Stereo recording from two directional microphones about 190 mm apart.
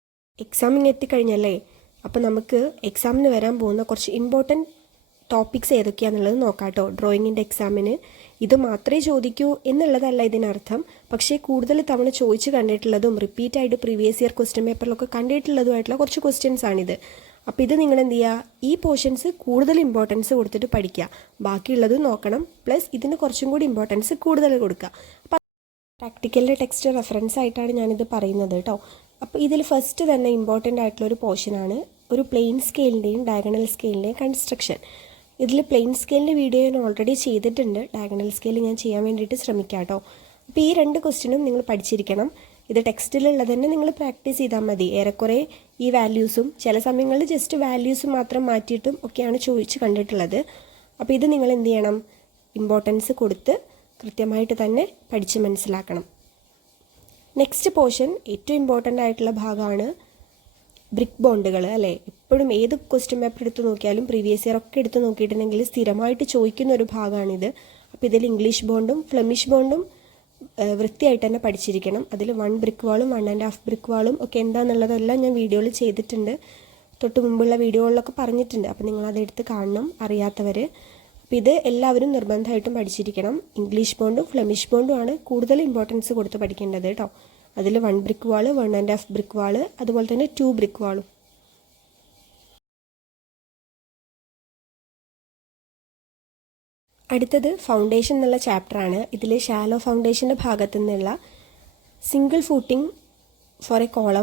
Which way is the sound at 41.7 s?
35° right (ahead or behind).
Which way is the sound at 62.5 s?
35° right (ahead or behind).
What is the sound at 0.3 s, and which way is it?
Speech, 40° right (ahead or behind).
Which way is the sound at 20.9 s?
45° right (ahead or behind).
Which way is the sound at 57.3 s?
35° right (ahead or behind).